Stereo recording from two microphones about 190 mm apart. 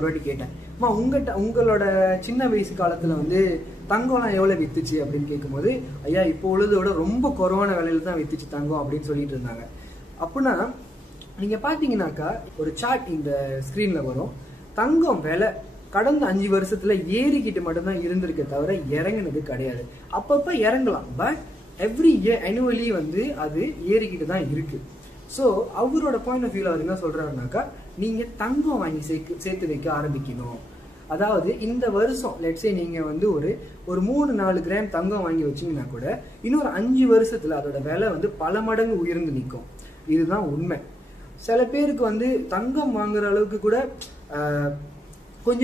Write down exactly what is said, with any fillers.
வாட்டி கேட்டேன், அம்மா உங்கள்கிட்ட உங்களோட சின்ன வயசு காலத்தில் வந்து தங்கம்லாம் எவ்வளோ வித்துச்சு அப்படின்னு கேட்கும்போது, ஐயா இப்போ உள்ளதோட ரொம்ப குறைவான விலையில தான் வித்துச்சு தங்கம் அப்படின்னு சொல்லிட்டு இருந்தாங்க. அப்படின்னா நீங்கள் பார்த்தீங்கன்னாக்கா ஒரு சார்ட் இந்த ஸ்க்ரீனில் வரும். தங்கம் விலை கடந்த அஞ்சு வருஷத்துல ஏறிக்கிட்டு மட்டும்தான் இருந்திருக்கே தவிர இறங்கினது கிடையாது. அப்பப்போ இறங்கலாம், பட் எவ்ரி இயர் ஆனுவலி வந்து அது ஏறிக்கிட்டு தான் இருக்கு. ஸோ அவரோட பாயிண்ட் ஆஃப் வியூவில் அவர் என்ன சொல்றாருனாக்கா, நீங்க தங்கம் வாங்கி சேர்த்து சேர்த்து வைக்க ஆரம்பிக்கணும். அதாவது இந்த வருஷம் லெட்ஸே நீங்க வந்து ஒரு ஒரு மூணு நாலு கிராம் தங்கம் வாங்கி வச்சீங்கன்னா கூட இன்னொரு அஞ்சு வருஷத்துல அதோட விலை வந்து பல மடங்கு உயர்ந்து நிற்கும். இதுதான் உண்மை. சில பேருக்கு வந்து தங்கம் வாங்குற அளவுக்கு கூட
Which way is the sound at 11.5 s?
10° left (ahead or behind).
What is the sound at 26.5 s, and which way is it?
Speech, 10° left (ahead or behind).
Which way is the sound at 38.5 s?
10° left (ahead or behind).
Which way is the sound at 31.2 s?
10° left (ahead or behind).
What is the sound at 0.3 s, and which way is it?
Speech, 10° left (ahead or behind).